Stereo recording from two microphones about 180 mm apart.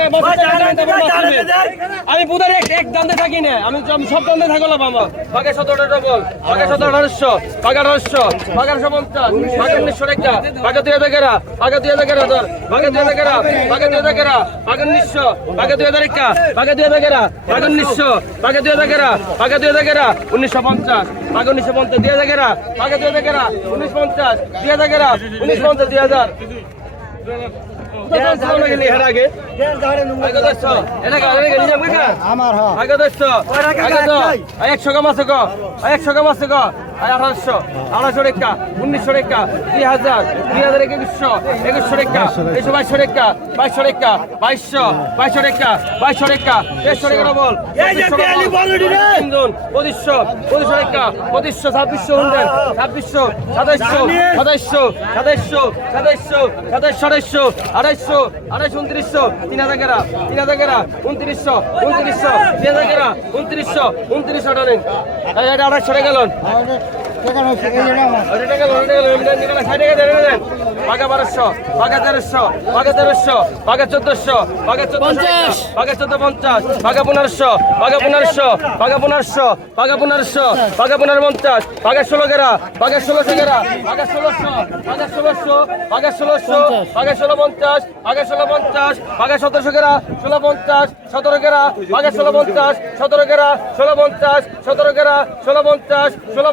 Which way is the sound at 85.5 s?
25° left (ahead or behind).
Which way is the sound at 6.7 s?
5° left (ahead or behind).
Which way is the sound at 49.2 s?
10° left (ahead or behind).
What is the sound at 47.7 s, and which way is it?
A man's voice, centre (ahead or behind).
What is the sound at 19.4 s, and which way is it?
A man's voice, centre (ahead or behind).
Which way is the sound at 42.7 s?
10° left (ahead or behind).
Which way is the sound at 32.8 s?
5° left (ahead or behind).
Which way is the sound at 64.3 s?
20° left (ahead or behind).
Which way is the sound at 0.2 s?
10° right (ahead or behind).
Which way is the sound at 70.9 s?
10° left (ahead or behind).